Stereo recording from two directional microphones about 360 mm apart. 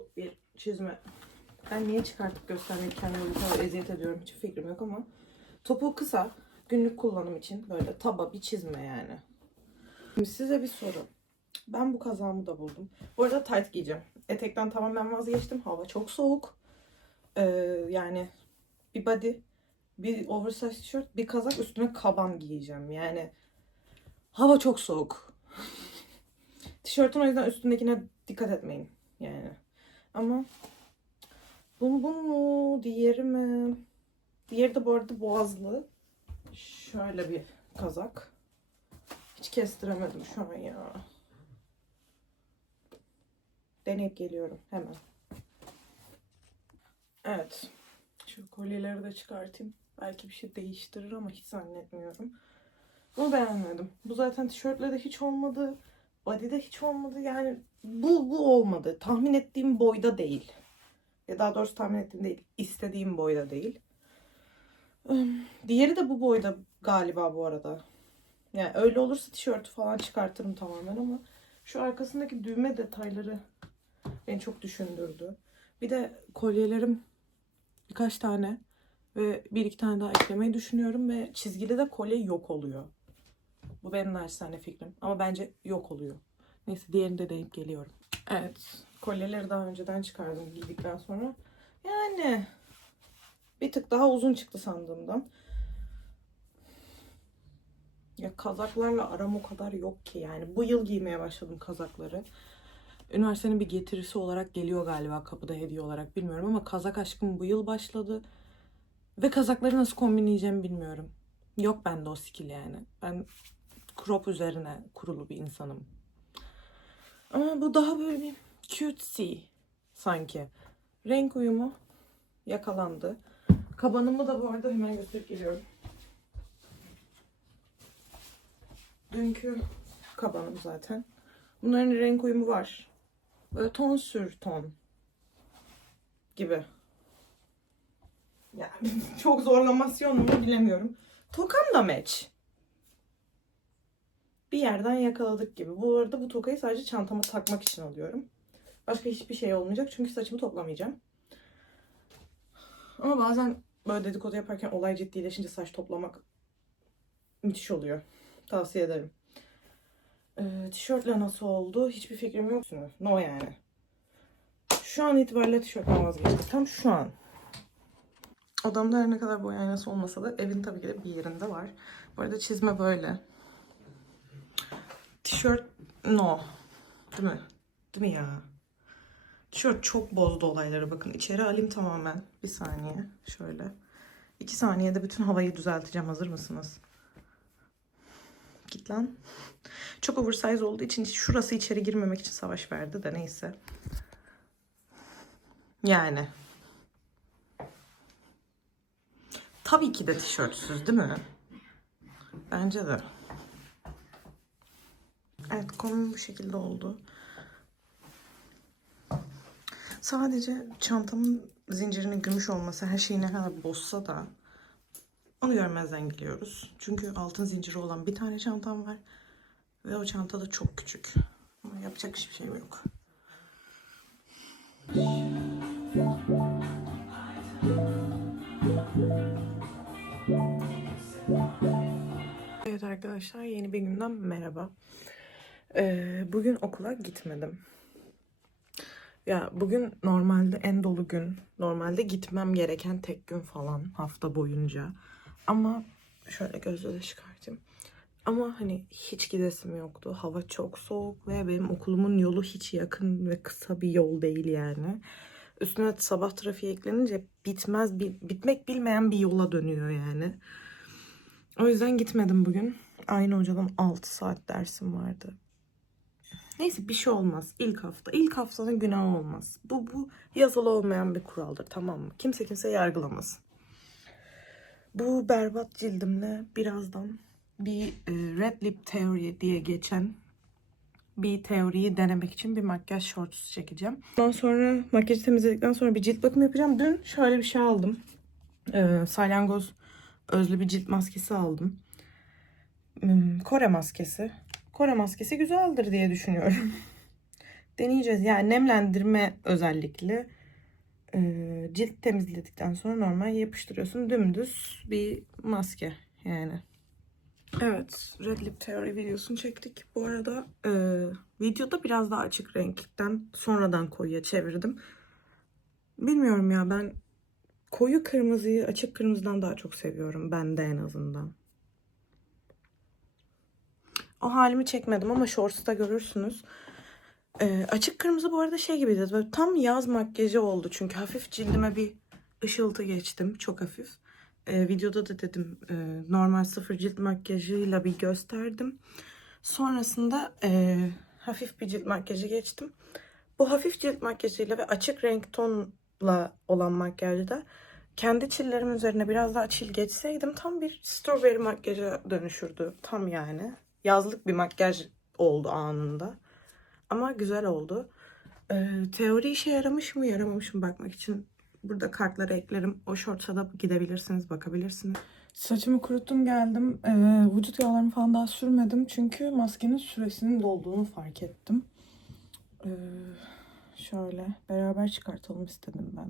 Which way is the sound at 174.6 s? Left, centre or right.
Centre.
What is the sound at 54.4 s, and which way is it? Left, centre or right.
Speech, centre.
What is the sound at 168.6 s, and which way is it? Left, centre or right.
Speech, centre.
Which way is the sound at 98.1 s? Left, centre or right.
Centre.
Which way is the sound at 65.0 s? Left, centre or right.
Centre.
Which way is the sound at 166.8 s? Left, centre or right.
Centre.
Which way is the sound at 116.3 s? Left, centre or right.
Centre.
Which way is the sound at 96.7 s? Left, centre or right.
Centre.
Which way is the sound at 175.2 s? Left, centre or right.
Centre.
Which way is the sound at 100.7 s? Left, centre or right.
Centre.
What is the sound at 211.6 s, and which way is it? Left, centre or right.
Speech, centre.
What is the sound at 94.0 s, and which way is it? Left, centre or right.
Speech, centre.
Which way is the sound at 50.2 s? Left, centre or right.
Centre.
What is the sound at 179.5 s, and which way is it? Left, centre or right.
Speech, right.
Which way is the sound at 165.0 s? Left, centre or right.
Centre.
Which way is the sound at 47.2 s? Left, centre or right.
Centre.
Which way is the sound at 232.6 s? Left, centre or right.
Centre.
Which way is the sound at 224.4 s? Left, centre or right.
Right.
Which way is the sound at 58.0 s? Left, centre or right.
Centre.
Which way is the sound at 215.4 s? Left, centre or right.
Centre.